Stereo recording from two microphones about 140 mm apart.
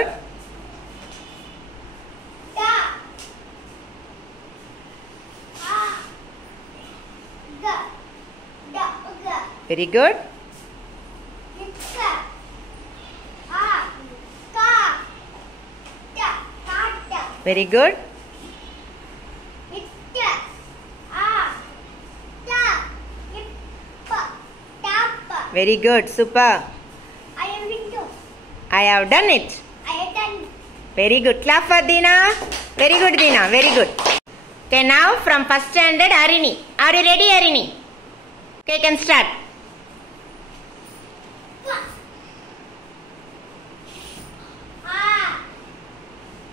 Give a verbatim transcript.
Very good. Very good. Very good. Super. I have window. I have done it. I have done it. Very good. Clap for Dina. Very good, Dina. Very good. Okay, now from first standard, Arini. Are you ready, Arini? Okay, can start.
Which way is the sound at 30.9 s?
15° left (ahead or behind).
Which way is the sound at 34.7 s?
10° left (ahead or behind).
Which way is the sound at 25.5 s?
15° left (ahead or behind).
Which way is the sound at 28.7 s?
15° left (ahead or behind).